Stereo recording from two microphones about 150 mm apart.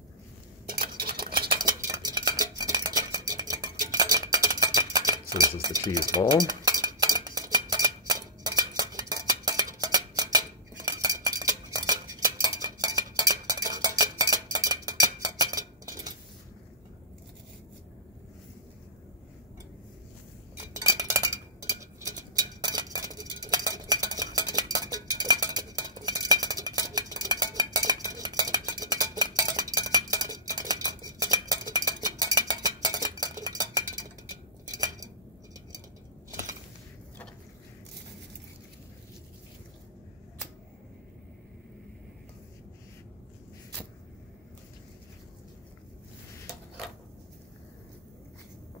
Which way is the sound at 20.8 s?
20° right (ahead or behind).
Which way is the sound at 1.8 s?
25° right (ahead or behind).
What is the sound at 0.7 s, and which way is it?
Cutlery, 80° right.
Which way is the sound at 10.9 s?
25° right (ahead or behind).